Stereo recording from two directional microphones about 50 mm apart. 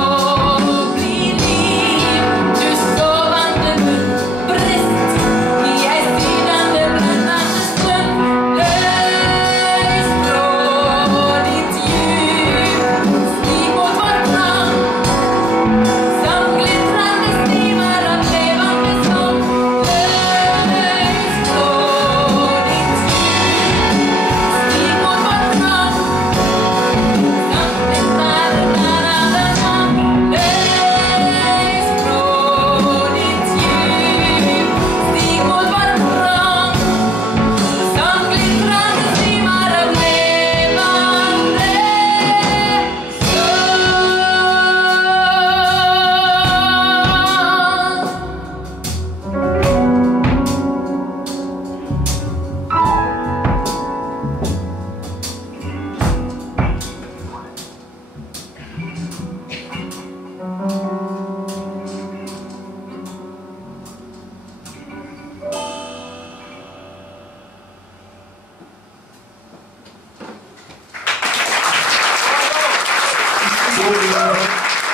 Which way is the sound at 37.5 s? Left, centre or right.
Right.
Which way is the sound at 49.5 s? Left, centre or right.
Right.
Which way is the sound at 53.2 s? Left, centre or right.
Right.